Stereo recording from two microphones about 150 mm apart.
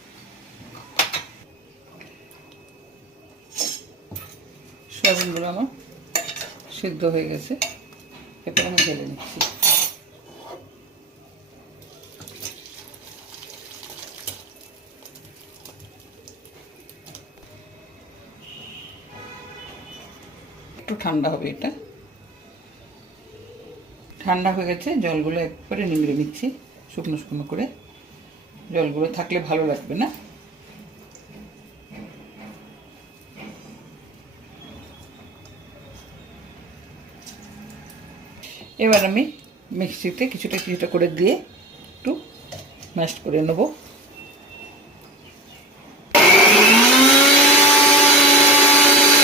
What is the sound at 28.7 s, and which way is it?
Speech, 65° right (ahead or behind).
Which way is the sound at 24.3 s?
65° right (ahead or behind).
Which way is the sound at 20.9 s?
85° left.